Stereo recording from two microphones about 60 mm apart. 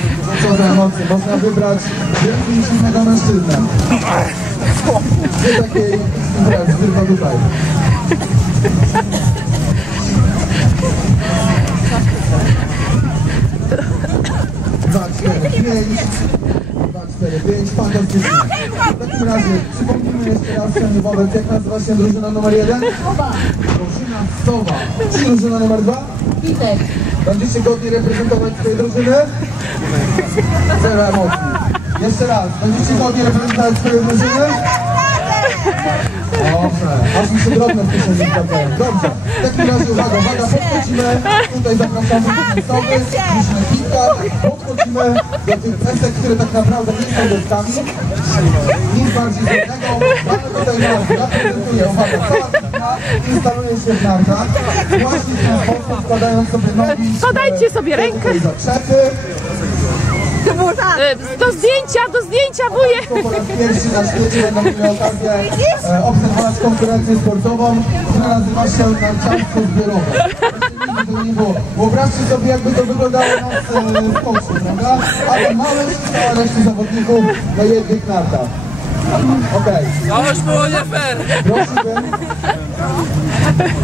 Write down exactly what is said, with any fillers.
Co za emocje, można wybrać wielki silnego mężczyznę. Nie takiej imprezy, tylko tutaj. Dwa, cztery, pięć. Dwa, cztery, pięć. Fantastycznie. W takim razie przypomnijmy jeszcze raz ten moment, jak nazywa się drużyna numer jeden? Drużyna Sowa. Czy drużyna numer dwa? Witek. Będziecie godnie reprezentować swoje drużyny? Zero emocji. Jeszcze raz. Będziecie godnie reprezentować swoje drużyny? Dobrze. Aż mi się drobne w kieszeni zgadzają. Dobrze. W takim razie uwaga, uwaga, podchodzimy. Tutaj zapraszamy do Sowy, drużynę Witka. Podchodzimy do tych pesek, które tak naprawdę nie są deskami. Nic bardziej zgodnego. Mamy tutaj nazwę. Ja prezentuję. Uwaga, cała drużyna instaluje się w nartach. Właśnie w ten sposób składając sobie nogi. Podajcie sobie rękę. Zaczepy. Do zdjęcia, do zdjęcia, wujek! Po raz pierwszy na świecie będą mieli okazję e, obserwować konkurencję sportową, która nazywa się narciarstwo zbiorowe. Jeszcze nigdy nie było. Wyobraźcie sobie, jakby to wyglądało nas e, w koszu, prawda? Ale małe a reszty zawodników na jednych nartach. Okej. Okay. To już było nie fair! Prosiłbym.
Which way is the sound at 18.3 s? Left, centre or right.
Right.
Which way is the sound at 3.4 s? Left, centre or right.
Centre.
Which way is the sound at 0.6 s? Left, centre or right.
Right.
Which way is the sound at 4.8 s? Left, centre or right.
Centre.